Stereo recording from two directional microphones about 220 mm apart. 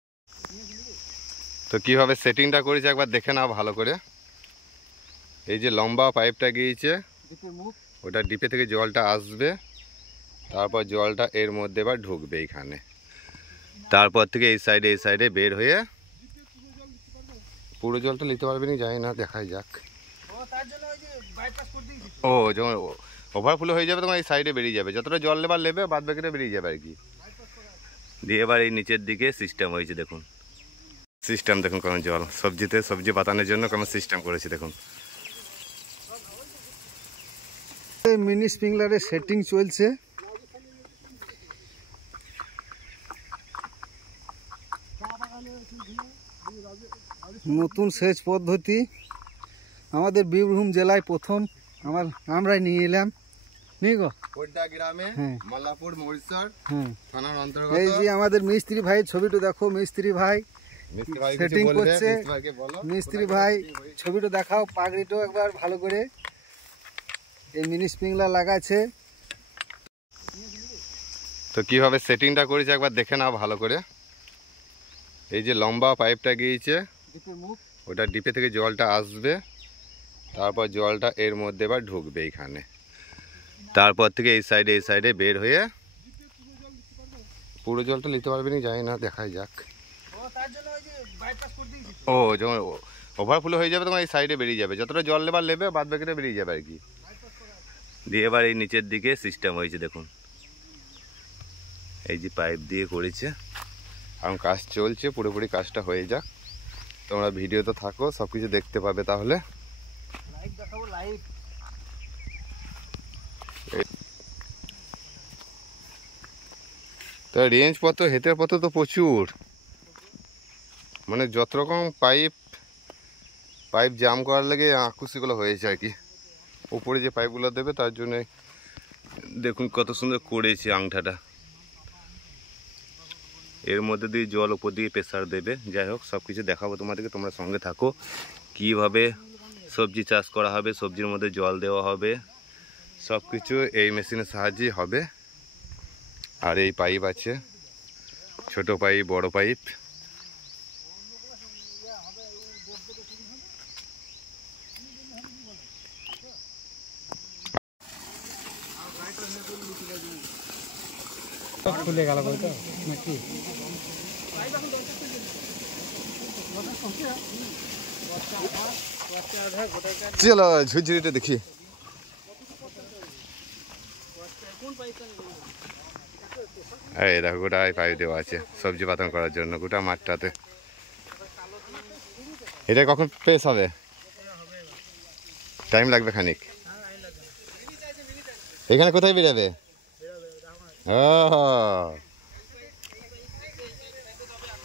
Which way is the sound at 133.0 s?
5° right (ahead or behind).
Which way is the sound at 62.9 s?
15° right (ahead or behind).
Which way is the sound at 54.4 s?
35° right (ahead or behind).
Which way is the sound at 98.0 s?
10° right (ahead or behind).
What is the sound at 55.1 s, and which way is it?
Speech, 15° right (ahead or behind).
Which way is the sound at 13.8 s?
10° right (ahead or behind).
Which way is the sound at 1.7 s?
10° right (ahead or behind).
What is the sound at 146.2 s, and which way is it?
Speech, 10° right (ahead or behind).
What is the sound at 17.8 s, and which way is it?
Speech, 25° right (ahead or behind).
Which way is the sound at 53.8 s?
20° right (ahead or behind).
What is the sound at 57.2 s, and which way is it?
Speech, 55° right (ahead or behind).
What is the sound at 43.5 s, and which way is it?
Frog, 10° right (ahead or behind).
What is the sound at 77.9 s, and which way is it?
Speech, 10° right (ahead or behind).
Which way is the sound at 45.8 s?
15° right (ahead or behind).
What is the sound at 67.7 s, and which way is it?
Speech, 15° right (ahead or behind).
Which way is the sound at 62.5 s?
30° right (ahead or behind).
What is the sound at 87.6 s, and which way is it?
Speech, 25° right (ahead or behind).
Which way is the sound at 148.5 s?
5° right (ahead or behind).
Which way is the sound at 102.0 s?
10° right (ahead or behind).